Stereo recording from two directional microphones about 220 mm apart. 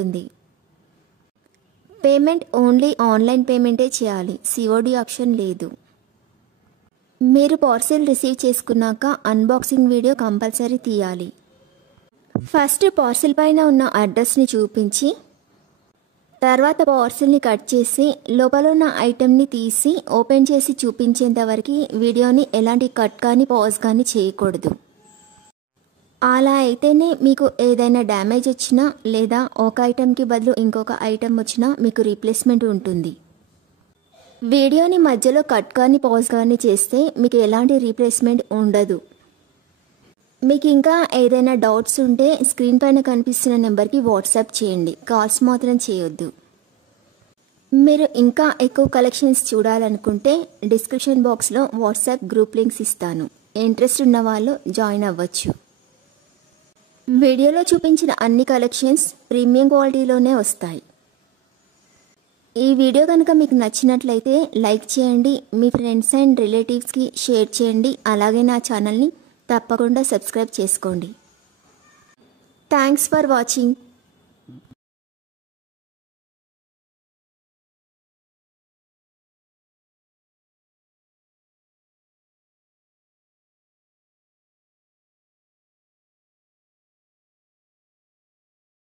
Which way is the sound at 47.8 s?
50° right (ahead or behind).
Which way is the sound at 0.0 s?
50° right (ahead or behind).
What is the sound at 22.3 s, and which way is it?
Speech, 50° right (ahead or behind).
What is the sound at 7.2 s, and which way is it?
A woman's voice, 50° right (ahead or behind).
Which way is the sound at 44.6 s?
50° right (ahead or behind).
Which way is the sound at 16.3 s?
50° right (ahead or behind).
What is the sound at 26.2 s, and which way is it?
Speech, 50° right (ahead or behind).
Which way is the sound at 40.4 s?
50° right (ahead or behind).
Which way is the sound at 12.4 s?
50° right (ahead or behind).